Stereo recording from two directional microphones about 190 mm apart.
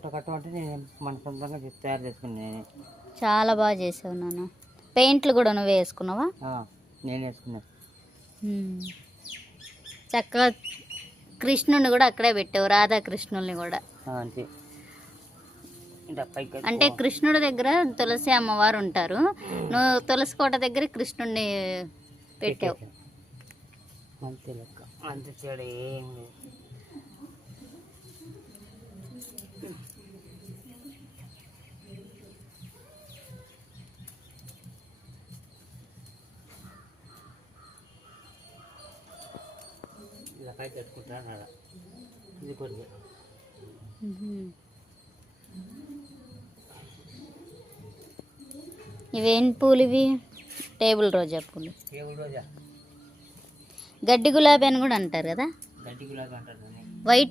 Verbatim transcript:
కట్టం అంటే నేను మన సొంతంగా తయారు చేసుకున్నాను. చాలా బాగా చేసావు నాన్న. పెయింట్లు కూడా నువ్వే వేసుకున్నావా? నేను వేసుకున్నా. చక్కగా కృష్ణుని కూడా అక్కడే పెట్టావు, రాధాకృష్ణుల్ని కూడా. అంతే. అంటే కృష్ణుడి దగ్గర తులసి అమ్మవారు ఉంటారు, నువ్వు తులసి కోట దగ్గర కృష్ణుడిని పెట్టావు. అంతే లెక్క. అంతే చెడు ఏం లేదు. ఇలా పై తెచ్చుకుంటారా? ఇది కొద్దిగా ఇవేం పూలు ఇవి? టేబుల్ రోజా పూలు. టేబుల్ రోజా, గడ్డి గులాబీ అని కూడా అంటారు కదా. గడ్డి గులాబీ అంటారు. వైట్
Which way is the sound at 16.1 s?
5° right (ahead or behind).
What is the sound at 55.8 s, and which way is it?
Speech, 45° right (ahead or behind).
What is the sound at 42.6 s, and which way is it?
Speech, 25° right (ahead or behind).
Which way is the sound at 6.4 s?
35° right (ahead or behind).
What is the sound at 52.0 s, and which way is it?
Speech, 55° right (ahead or behind).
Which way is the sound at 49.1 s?
5° right (ahead or behind).